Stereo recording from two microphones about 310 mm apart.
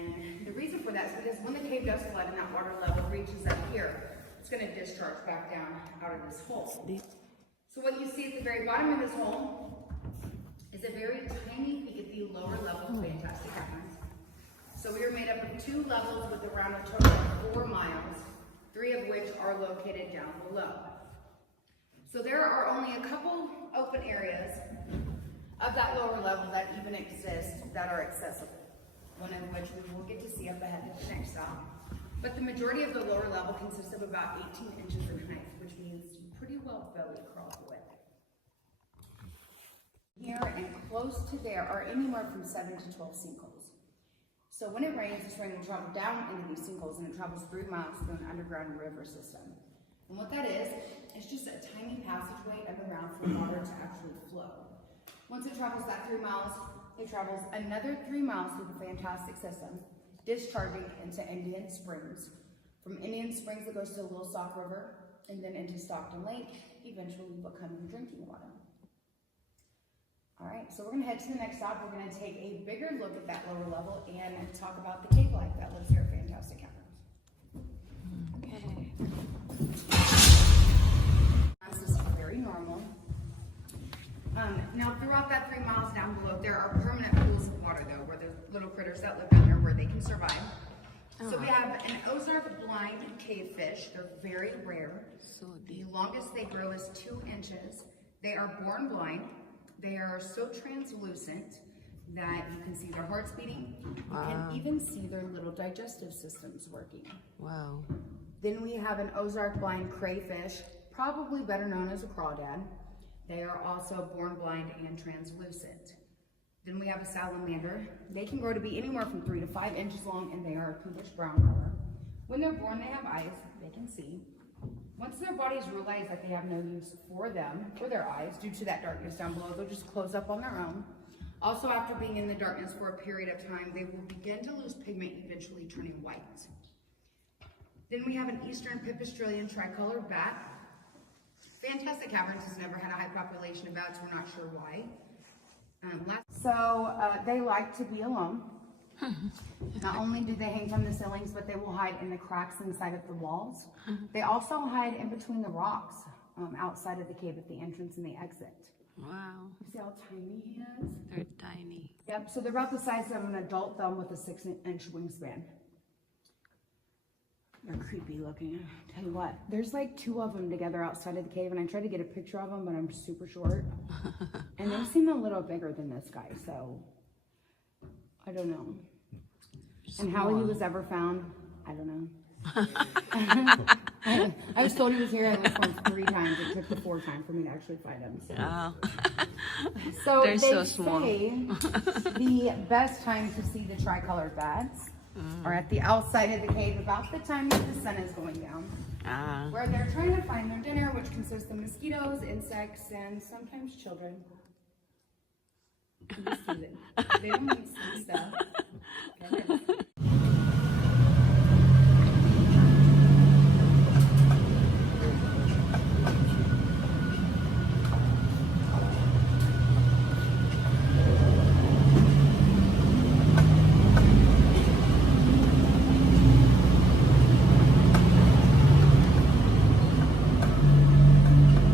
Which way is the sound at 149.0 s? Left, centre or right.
Centre.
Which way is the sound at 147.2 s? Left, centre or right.
Centre.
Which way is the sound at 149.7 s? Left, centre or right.
Centre.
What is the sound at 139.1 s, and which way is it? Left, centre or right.
A woman's voice, left.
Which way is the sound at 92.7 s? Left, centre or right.
Left.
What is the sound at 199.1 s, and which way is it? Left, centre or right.
Speech, centre.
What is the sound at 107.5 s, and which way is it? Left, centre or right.
A woman's voice, centre.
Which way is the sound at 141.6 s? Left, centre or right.
Left.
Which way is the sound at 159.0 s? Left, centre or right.
Centre.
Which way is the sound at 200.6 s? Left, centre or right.
Right.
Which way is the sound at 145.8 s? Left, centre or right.
Left.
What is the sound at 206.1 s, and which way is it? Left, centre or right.
Speech, centre.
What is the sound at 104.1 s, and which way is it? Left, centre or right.
A woman's voice, centre.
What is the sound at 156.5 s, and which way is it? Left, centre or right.
A woman's voice, centre.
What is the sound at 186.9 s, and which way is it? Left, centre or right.
A woman's voice, right.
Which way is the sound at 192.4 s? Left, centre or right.
Centre.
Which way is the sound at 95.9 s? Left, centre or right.
Left.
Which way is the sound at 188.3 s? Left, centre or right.
Centre.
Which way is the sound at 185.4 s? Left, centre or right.
Centre.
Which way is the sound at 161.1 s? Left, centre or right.
Centre.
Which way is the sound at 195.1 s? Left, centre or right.
Centre.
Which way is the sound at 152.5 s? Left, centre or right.
Centre.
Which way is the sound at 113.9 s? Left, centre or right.
Left.